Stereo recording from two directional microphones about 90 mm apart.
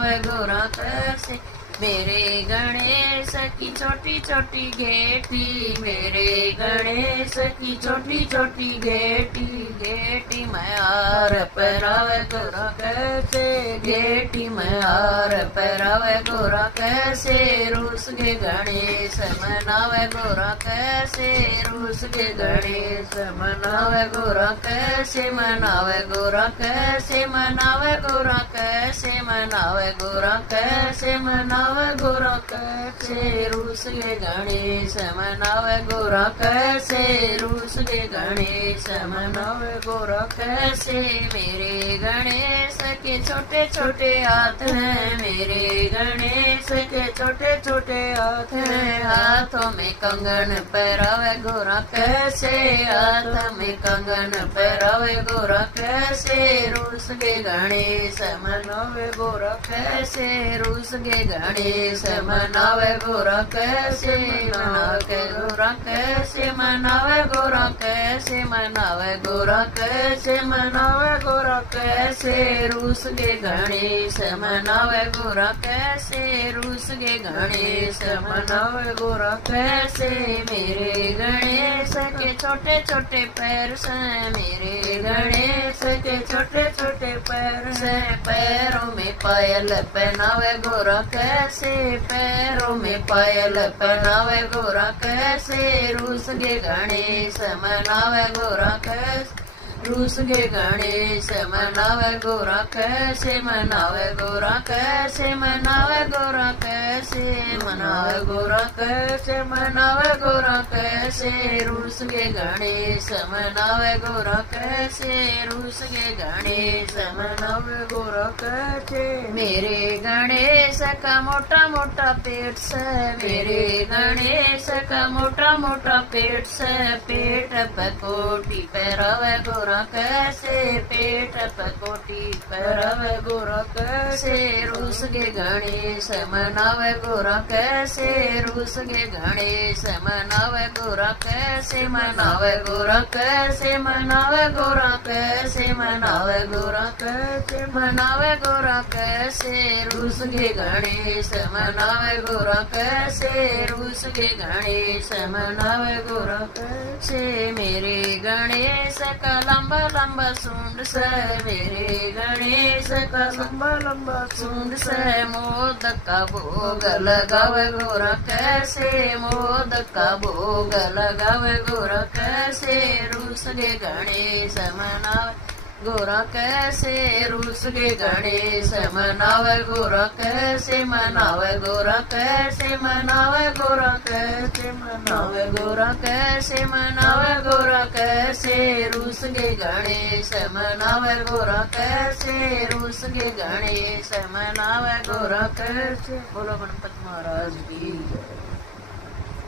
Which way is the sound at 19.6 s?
40° right (ahead or behind).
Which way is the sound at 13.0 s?
35° left (ahead or behind).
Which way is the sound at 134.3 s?
35° right (ahead or behind).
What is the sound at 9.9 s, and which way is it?
Female singing, 35° right (ahead or behind).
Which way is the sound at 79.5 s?
35° right (ahead or behind).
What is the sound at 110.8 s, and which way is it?
Music, 40° right (ahead or behind).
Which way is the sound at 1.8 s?
35° right (ahead or behind).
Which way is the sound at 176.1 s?
35° right (ahead or behind).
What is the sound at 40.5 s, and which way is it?
Speech, 35° right (ahead or behind).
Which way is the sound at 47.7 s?
25° left (ahead or behind).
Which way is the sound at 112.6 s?
40° right (ahead or behind).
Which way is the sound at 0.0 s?
35° right (ahead or behind).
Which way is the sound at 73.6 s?
35° right (ahead or behind).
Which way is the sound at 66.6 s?
35° right (ahead or behind).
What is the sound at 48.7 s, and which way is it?
Speech, 40° right (ahead or behind).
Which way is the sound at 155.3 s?
35° right (ahead or behind).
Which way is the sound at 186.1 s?
40° right (ahead or behind).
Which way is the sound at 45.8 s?
35° right (ahead or behind).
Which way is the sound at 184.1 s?
20° left (ahead or behind).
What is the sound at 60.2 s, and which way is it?
Speech, 35° right (ahead or behind).